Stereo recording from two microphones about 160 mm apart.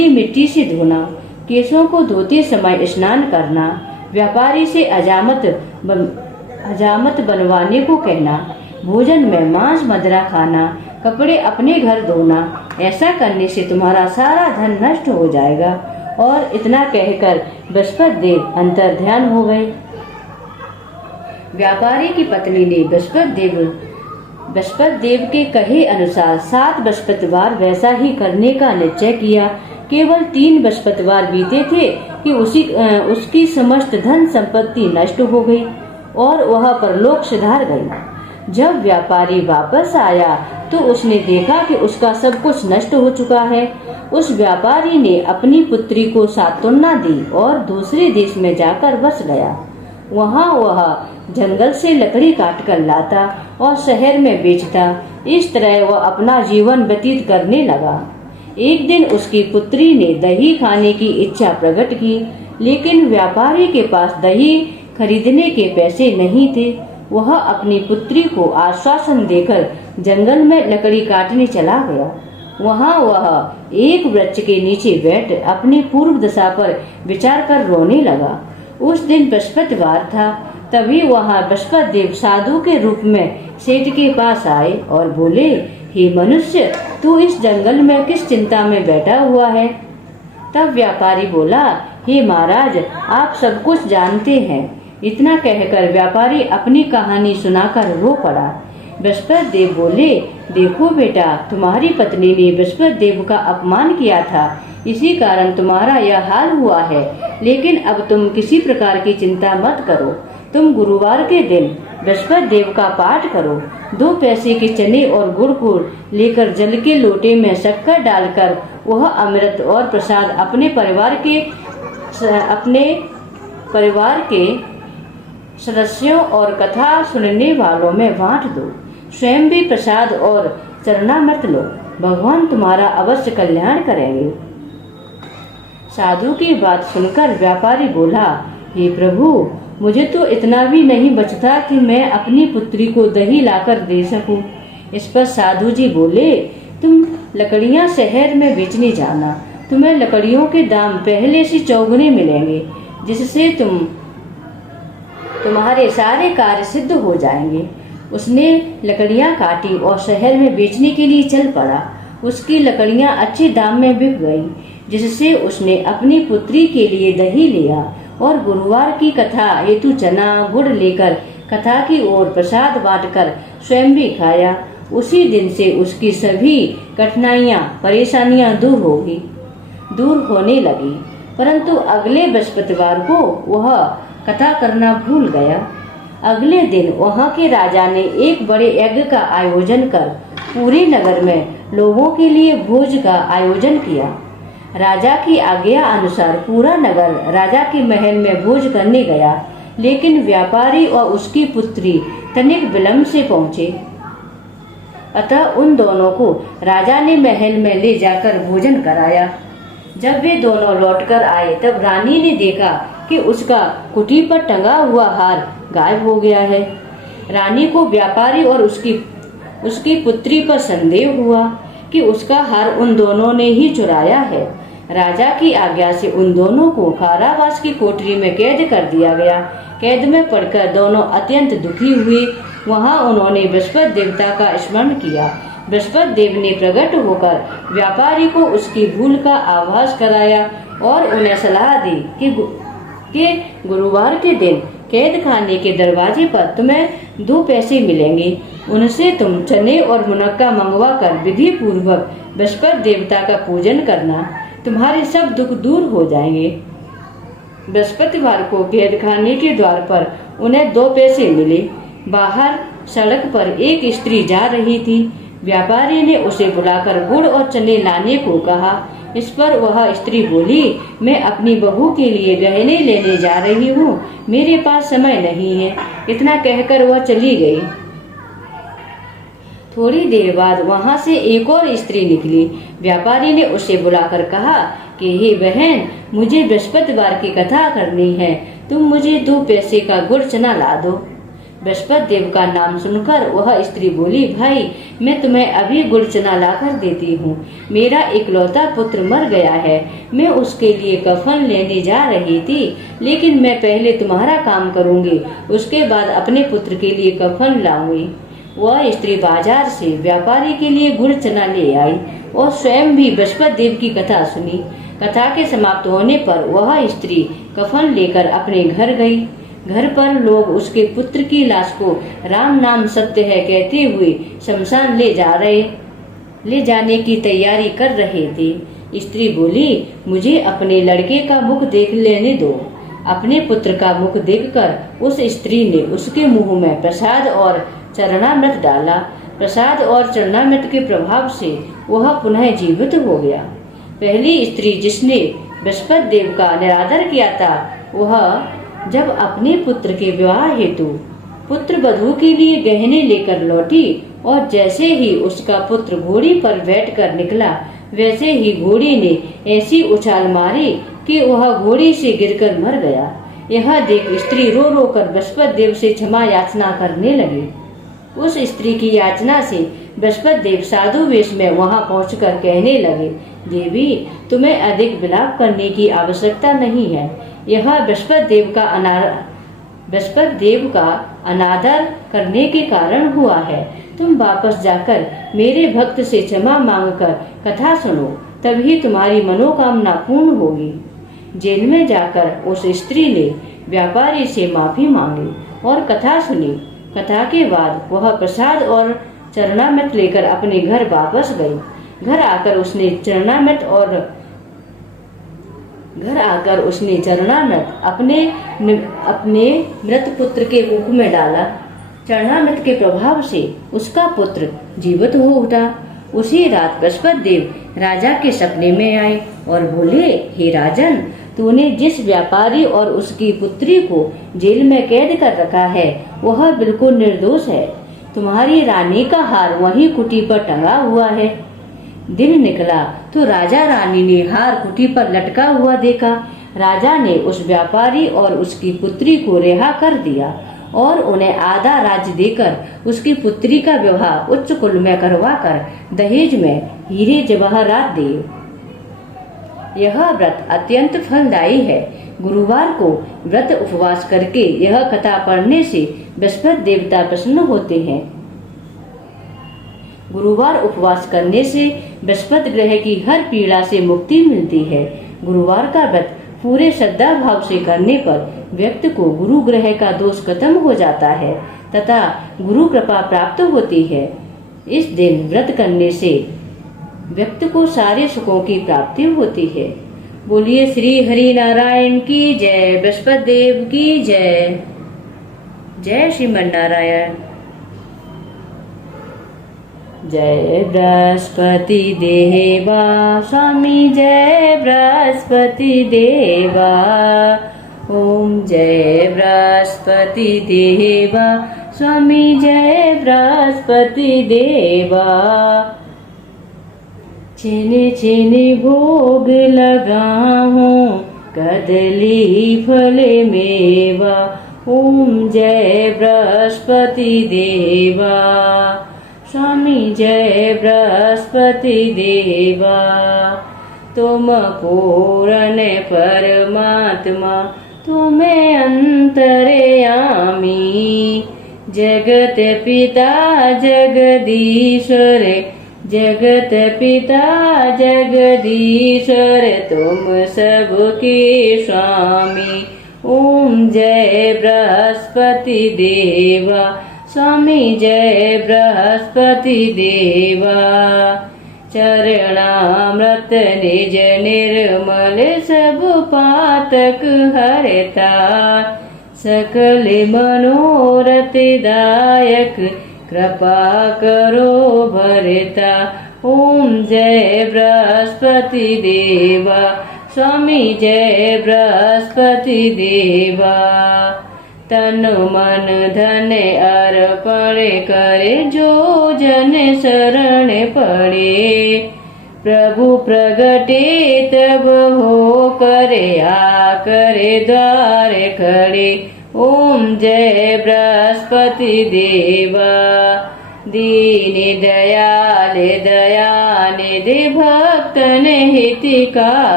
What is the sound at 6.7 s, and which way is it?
A woman's voice, 45° left (ahead or behind).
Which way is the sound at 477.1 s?
50° left (ahead or behind).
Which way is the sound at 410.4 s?
55° left (ahead or behind).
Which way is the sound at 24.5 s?
45° left (ahead or behind).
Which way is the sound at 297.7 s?
45° left (ahead or behind).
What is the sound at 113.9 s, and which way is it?
A woman's voice, 45° left (ahead or behind).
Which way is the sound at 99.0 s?
50° left (ahead or behind).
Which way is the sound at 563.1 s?
55° left (ahead or behind).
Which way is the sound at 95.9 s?
50° left (ahead or behind).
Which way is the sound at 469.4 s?
50° left (ahead or behind).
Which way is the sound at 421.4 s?
40° left (ahead or behind).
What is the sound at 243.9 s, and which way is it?
A woman's voice, 30° left (ahead or behind).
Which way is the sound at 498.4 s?
65° left (ahead or behind).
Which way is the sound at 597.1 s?
55° left (ahead or behind).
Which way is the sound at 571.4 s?
55° left (ahead or behind).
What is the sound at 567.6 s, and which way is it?
Mantra, 55° left (ahead or behind).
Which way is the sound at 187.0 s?
40° left (ahead or behind).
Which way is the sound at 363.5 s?
40° left (ahead or behind).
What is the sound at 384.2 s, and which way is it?
A woman's voice, 45° left (ahead or behind).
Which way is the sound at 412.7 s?
50° left (ahead or behind).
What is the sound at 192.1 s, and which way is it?
A woman's voice, 45° left (ahead or behind).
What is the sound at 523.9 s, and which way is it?
Mantra, 55° left (ahead or behind).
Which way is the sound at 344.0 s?
40° left (ahead or behind).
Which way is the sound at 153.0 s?
45° left (ahead or behind).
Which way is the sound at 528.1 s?
55° left (ahead or behind).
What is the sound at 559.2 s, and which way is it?
Music, 55° left (ahead or behind).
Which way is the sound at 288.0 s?
45° left (ahead or behind).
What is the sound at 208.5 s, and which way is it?
A woman's voice, 65° left (ahead or behind).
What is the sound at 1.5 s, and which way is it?
A woman's voice, 45° left (ahead or behind).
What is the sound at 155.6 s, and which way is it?
A woman's voice, 50° left (ahead or behind).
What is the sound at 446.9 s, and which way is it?
A woman's voice, 45° left (ahead or behind).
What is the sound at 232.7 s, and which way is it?
A woman's voice, 40° left (ahead or behind).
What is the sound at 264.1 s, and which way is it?
A woman's voice, 40° left (ahead or behind).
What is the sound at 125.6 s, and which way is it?
A woman's voice, 45° left (ahead or behind).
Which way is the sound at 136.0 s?
45° left (ahead or behind).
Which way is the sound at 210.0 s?
50° left (ahead or behind).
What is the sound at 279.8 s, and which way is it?
A woman's voice, 45° left (ahead or behind).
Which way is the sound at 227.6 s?
40° left (ahead or behind).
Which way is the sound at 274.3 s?
40° left (ahead or behind).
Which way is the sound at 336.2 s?
40° left (ahead or behind).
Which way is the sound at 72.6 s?
50° left (ahead or behind).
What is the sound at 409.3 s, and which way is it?
A woman's voice, 45° left (ahead or behind).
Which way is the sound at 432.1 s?
50° left (ahead or behind).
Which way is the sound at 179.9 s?
45° left (ahead or behind).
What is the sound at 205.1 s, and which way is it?
A woman's voice, 50° left (ahead or behind).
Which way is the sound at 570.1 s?
55° left (ahead or behind).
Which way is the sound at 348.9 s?
40° left (ahead or behind).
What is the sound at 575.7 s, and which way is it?
Music, 55° left (ahead or behind).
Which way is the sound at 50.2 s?
40° left (ahead or behind).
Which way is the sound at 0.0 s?
50° left (ahead or behind).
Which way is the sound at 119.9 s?
45° left (ahead or behind).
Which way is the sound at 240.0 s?
40° left (ahead or behind).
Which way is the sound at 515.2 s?
50° left (ahead or behind).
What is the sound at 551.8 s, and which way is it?
Mantra, 55° left (ahead or behind).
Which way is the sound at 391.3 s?
40° left (ahead or behind).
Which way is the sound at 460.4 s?
45° left (ahead or behind).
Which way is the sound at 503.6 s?
35° left (ahead or behind).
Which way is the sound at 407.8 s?
40° left (ahead or behind).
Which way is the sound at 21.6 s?
60° left (ahead or behind).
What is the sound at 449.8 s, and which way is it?
A woman's voice, 55° left (ahead or behind).